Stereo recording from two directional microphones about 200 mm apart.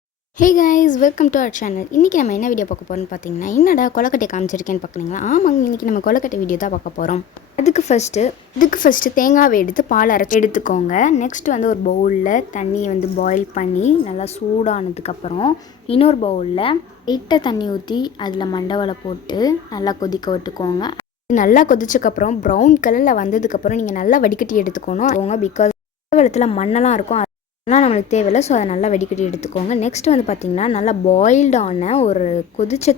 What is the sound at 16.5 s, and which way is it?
A woman's voice, 25° left (ahead or behind).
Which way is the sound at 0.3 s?
40° left (ahead or behind).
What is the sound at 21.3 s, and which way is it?
A woman's voice, 40° left (ahead or behind).